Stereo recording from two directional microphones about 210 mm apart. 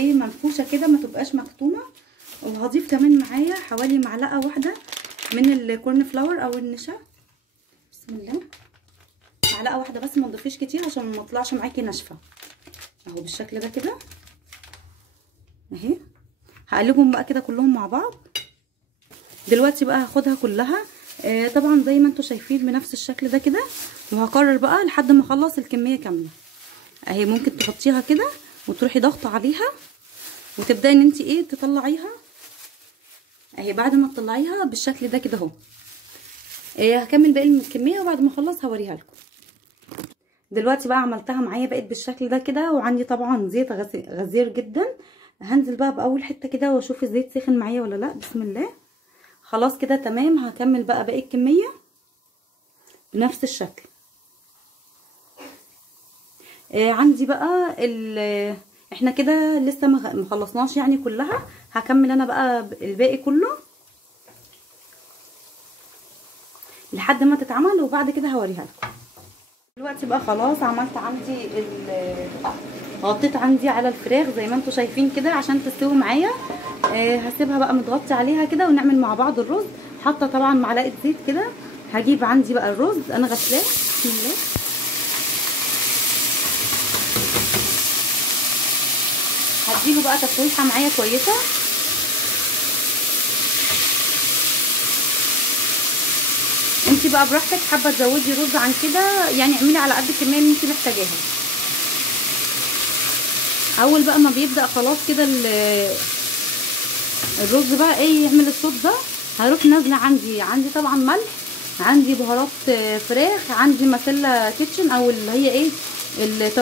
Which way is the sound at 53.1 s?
30° right (ahead or behind).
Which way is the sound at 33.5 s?
50° right (ahead or behind).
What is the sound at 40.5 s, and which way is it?
Speech, 10° right (ahead or behind).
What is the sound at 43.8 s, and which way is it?
A woman's voice, 15° right (ahead or behind).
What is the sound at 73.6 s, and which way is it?
A woman's voice, 10° right (ahead or behind).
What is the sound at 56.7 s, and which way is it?
Speech, 25° right (ahead or behind).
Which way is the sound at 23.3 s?
55° right (ahead or behind).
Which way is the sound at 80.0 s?
5° left (ahead or behind).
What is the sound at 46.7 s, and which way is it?
Speech, 10° left (ahead or behind).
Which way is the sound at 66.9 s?
10° right (ahead or behind).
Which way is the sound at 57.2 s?
5° right (ahead or behind).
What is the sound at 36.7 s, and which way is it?
Speech, 40° right (ahead or behind).